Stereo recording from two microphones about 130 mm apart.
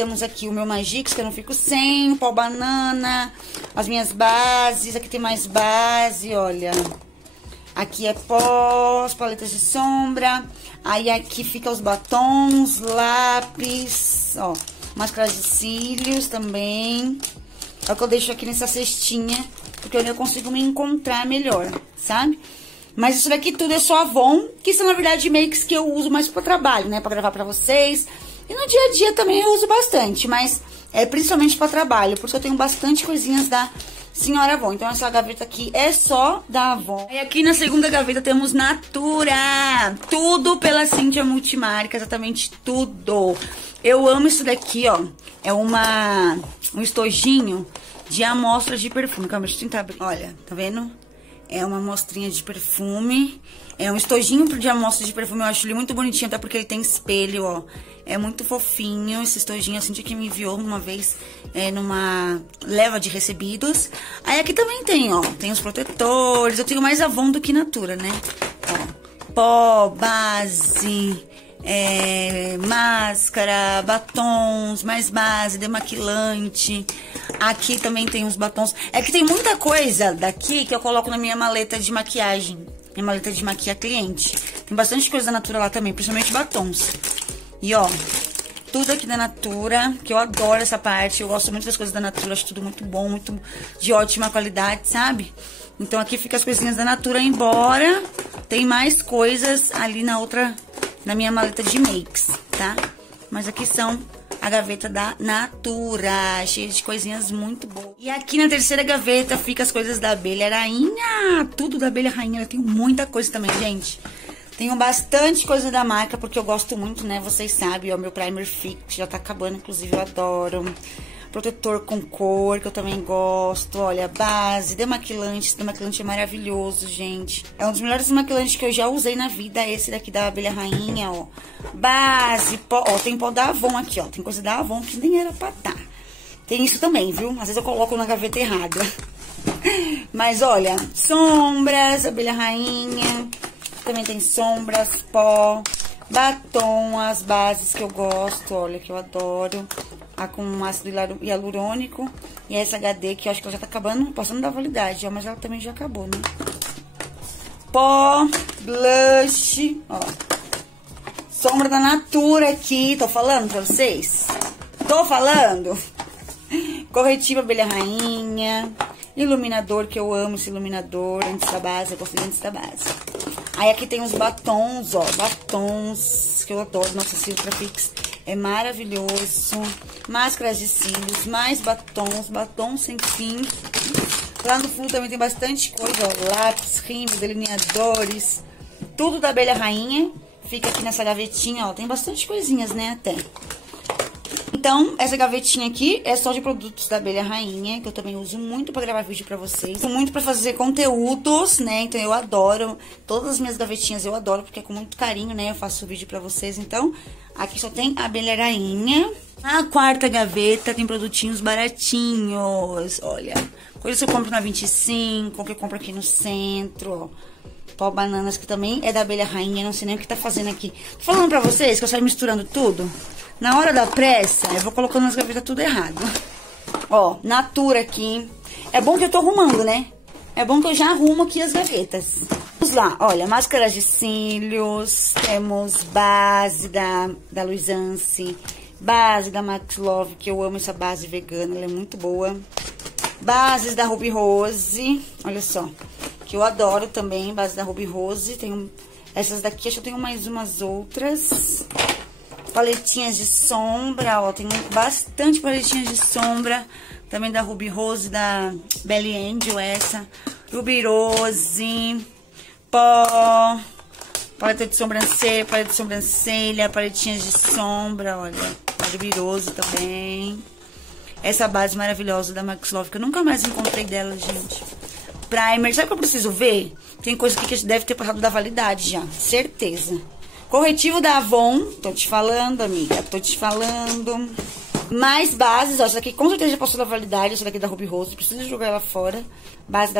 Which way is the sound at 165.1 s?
10° left (ahead or behind).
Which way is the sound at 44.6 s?
5° left (ahead or behind).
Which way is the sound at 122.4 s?
10° left (ahead or behind).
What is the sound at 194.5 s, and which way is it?
Speech, 5° left (ahead or behind).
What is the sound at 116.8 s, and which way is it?
Music, 10° left (ahead or behind).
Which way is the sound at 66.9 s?
5° left (ahead or behind).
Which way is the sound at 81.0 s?
5° right (ahead or behind).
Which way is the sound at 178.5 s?
5° left (ahead or behind).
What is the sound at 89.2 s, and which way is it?
A woman's voice, 10° left (ahead or behind).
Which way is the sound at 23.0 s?
Centre (ahead or behind).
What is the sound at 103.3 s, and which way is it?
Speech, 10° left (ahead or behind).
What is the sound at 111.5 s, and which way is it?
Speech, centre (ahead or behind).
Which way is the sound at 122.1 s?
15° right (ahead or behind).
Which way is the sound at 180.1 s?
5° left (ahead or behind).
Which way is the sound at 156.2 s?
30° left (ahead or behind).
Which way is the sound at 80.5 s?
15° left (ahead or behind).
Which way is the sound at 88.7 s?
5° left (ahead or behind).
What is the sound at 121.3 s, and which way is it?
Speech, 5° left (ahead or behind).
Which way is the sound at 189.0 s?
15° left (ahead or behind).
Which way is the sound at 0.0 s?
5° left (ahead or behind).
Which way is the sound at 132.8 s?
5° left (ahead or behind).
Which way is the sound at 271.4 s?
10° left (ahead or behind).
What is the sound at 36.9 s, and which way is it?
Speech, centre (ahead or behind).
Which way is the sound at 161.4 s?
5° right (ahead or behind).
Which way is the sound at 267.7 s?
5° left (ahead or behind).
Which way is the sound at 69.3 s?
Centre (ahead or behind).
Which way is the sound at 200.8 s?
Centre (ahead or behind).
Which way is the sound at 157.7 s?
5° left (ahead or behind).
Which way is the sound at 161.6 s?
5° left (ahead or behind).